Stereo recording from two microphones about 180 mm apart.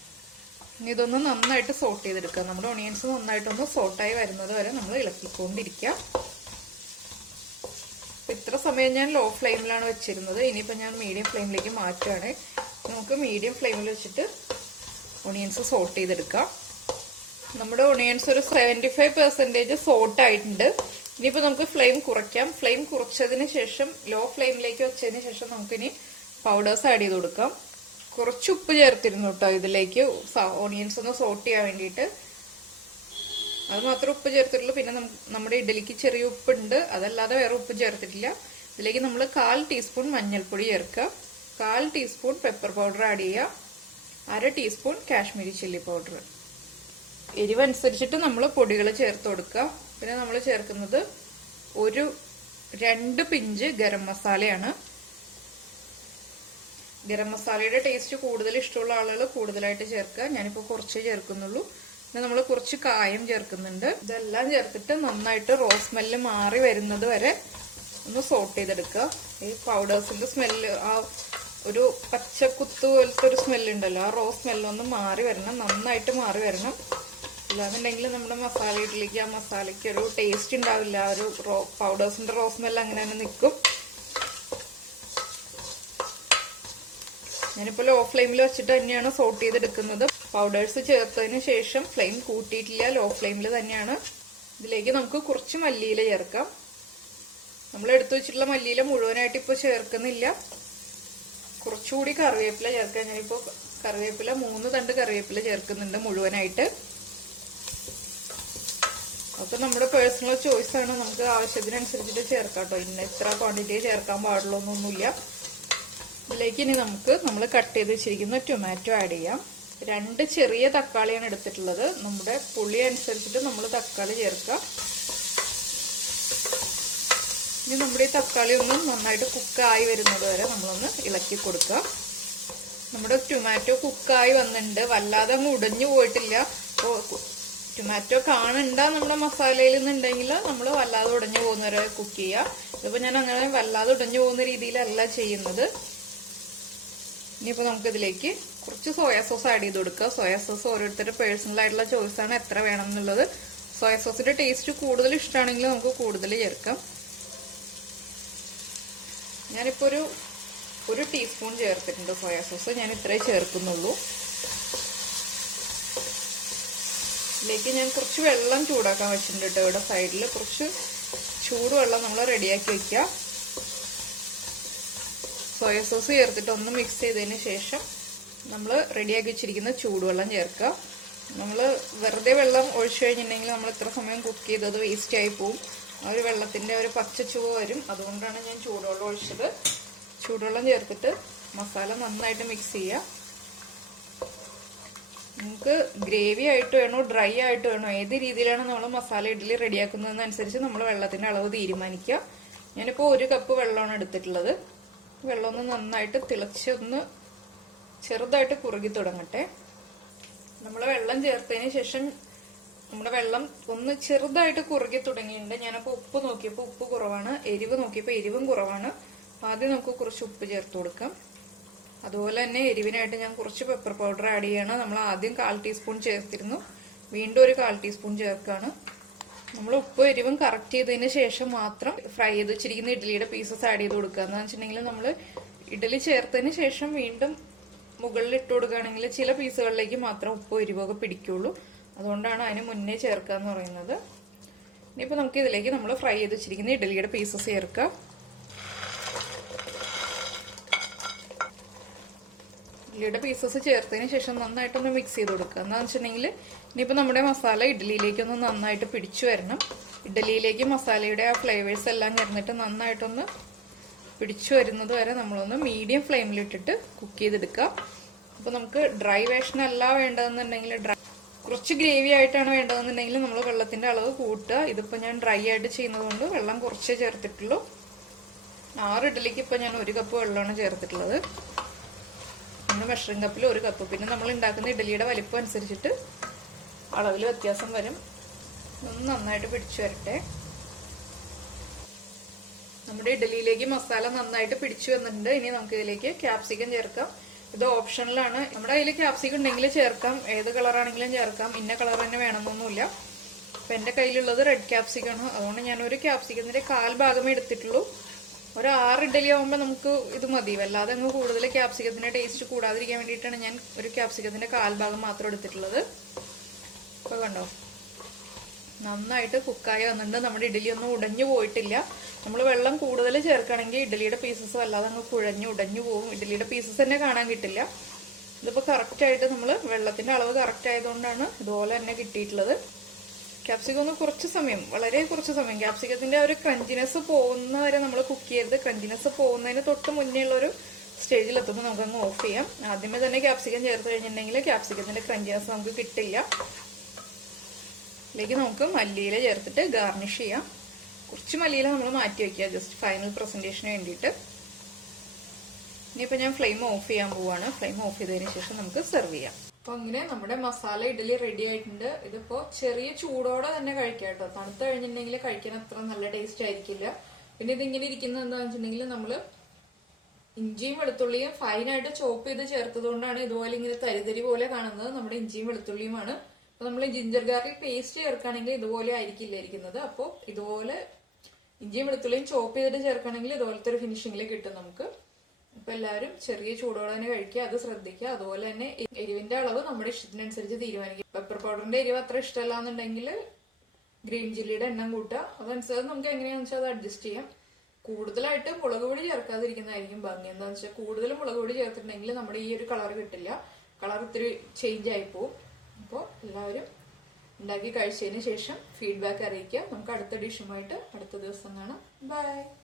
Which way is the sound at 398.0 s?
25° right (ahead or behind).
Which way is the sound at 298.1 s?
45° right (ahead or behind).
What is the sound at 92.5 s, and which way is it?
Speech, 50° right (ahead or behind).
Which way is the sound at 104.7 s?
55° right (ahead or behind).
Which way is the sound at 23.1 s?
45° right (ahead or behind).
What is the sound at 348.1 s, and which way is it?
Speech, 50° right (ahead or behind).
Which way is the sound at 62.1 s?
55° right (ahead or behind).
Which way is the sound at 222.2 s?
55° right (ahead or behind).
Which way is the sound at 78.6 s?
50° right (ahead or behind).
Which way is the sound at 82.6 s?
45° right (ahead or behind).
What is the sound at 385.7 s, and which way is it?
Speech, 25° right (ahead or behind).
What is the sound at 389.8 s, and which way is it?
A woman's voice, 25° right (ahead or behind).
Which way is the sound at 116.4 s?
45° right (ahead or behind).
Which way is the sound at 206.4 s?
45° right (ahead or behind).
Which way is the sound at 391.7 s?
25° right (ahead or behind).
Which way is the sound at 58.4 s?
55° right (ahead or behind).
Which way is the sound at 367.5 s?
25° right (ahead or behind).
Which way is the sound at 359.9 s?
25° right (ahead or behind).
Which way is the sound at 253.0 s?
45° right (ahead or behind).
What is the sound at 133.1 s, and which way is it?
Sizzle, 45° right (ahead or behind).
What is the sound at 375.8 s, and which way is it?
Speech, 25° right (ahead or behind).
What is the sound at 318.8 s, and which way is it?
A woman's voice, 50° right (ahead or behind).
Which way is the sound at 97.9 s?
45° right (ahead or behind).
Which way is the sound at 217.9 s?
55° right (ahead or behind).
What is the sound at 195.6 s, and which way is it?
Speech, 45° right (ahead or behind).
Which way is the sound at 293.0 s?
50° right (ahead or behind).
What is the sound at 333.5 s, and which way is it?
Speech, 50° right (ahead or behind).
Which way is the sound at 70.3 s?
50° right (ahead or behind).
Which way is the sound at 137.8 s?
45° right (ahead or behind).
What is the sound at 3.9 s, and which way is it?
Speech, 50° right (ahead or behind).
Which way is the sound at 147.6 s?
50° right (ahead or behind).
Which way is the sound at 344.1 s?
45° right (ahead or behind).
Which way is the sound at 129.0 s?
50° right (ahead or behind).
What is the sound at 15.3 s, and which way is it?
Speech, 60° right (ahead or behind).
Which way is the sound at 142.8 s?
40° right (ahead or behind).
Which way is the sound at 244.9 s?
45° right (ahead or behind).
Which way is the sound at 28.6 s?
45° right (ahead or behind).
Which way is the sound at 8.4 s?
50° right (ahead or behind).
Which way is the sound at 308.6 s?
45° right (ahead or behind).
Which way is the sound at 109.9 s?
50° right (ahead or behind).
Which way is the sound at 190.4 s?
50° right (ahead or behind).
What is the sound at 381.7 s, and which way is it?
Speech, 20° right (ahead or behind).